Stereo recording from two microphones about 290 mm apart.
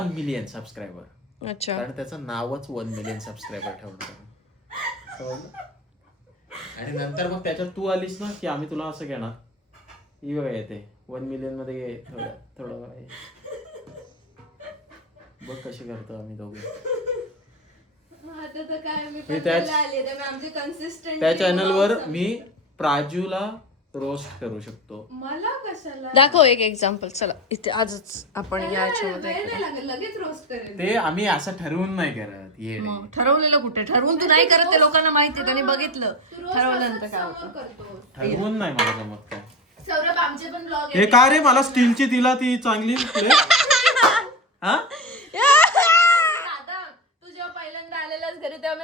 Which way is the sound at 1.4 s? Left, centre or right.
Left.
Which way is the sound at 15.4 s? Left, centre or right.
Centre.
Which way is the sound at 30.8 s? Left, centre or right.
Centre.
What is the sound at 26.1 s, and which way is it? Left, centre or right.
A woman's voice, centre.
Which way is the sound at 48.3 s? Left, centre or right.
Centre.